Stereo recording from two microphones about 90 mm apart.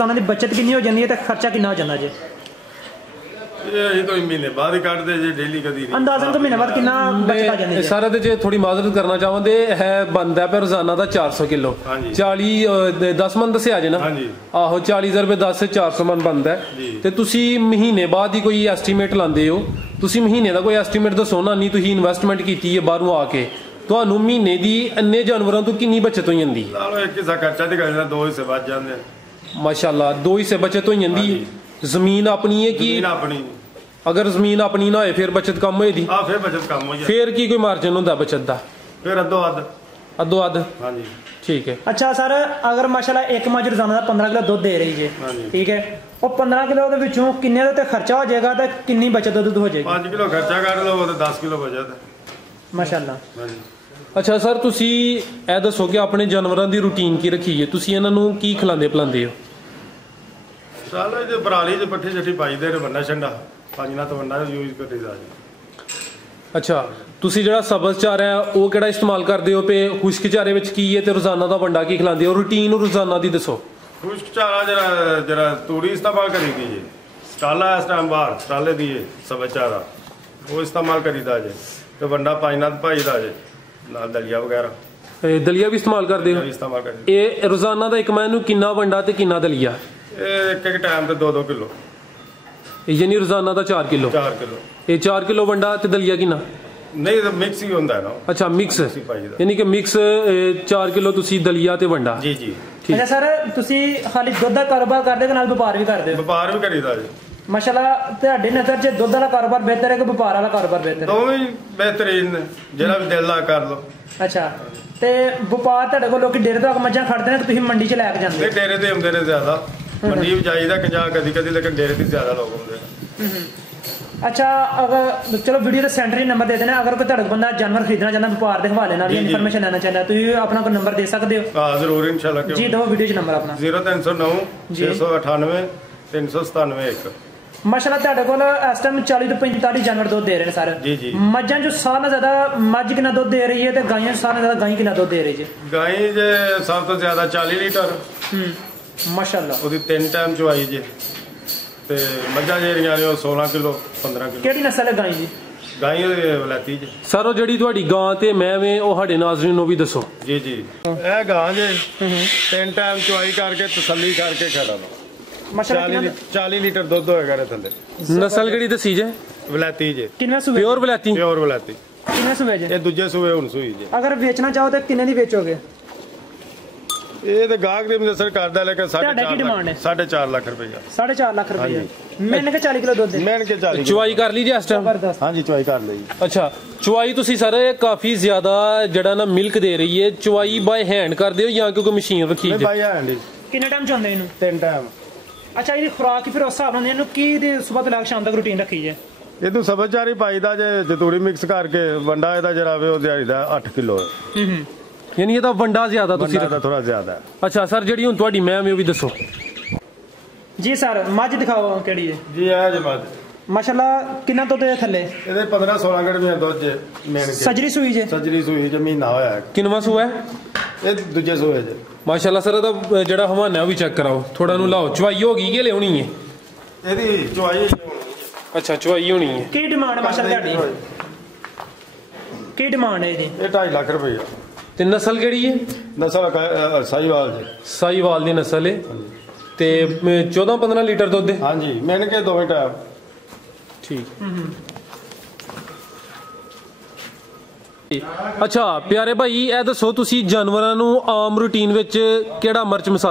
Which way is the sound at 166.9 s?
45° right (ahead or behind).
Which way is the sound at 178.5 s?
30° right (ahead or behind).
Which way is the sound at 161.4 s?
25° right (ahead or behind).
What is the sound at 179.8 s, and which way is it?
Speech, 10° right (ahead or behind).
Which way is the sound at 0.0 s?
30° right (ahead or behind).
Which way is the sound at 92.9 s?
15° left (ahead or behind).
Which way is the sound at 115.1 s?
25° right (ahead or behind).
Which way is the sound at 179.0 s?
55° right (ahead or behind).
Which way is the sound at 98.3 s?
15° left (ahead or behind).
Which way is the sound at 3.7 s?
Centre (ahead or behind).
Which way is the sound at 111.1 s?
Centre (ahead or behind).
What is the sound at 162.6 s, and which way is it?
A man's voice, 35° right (ahead or behind).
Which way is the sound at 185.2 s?
50° right (ahead or behind).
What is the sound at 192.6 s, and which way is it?
Speech, 50° right (ahead or behind).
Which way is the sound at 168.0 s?
5° left (ahead or behind).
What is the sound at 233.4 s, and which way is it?
Speech, 40° left (ahead or behind).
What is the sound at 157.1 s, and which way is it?
Speech, 15° left (ahead or behind).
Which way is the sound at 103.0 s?
30° right (ahead or behind).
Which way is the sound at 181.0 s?
50° right (ahead or behind).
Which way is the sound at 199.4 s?
60° right (ahead or behind).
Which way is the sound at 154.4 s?
25° right (ahead or behind).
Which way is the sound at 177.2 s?
50° right (ahead or behind).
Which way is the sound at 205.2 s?
15° left (ahead or behind).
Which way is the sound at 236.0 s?
55° left (ahead or behind).